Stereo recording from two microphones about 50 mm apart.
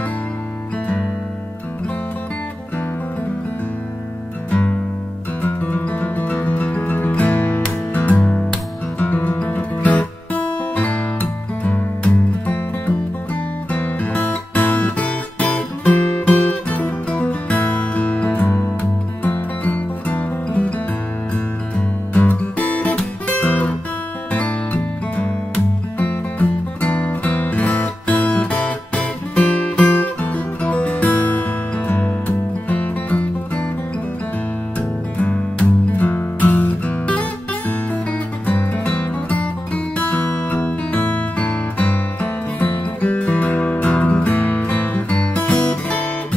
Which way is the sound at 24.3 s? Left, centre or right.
Left.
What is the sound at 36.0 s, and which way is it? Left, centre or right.
Music, left.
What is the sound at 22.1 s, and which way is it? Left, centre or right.
Music, left.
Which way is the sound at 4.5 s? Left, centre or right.
Left.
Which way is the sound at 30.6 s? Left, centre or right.
Left.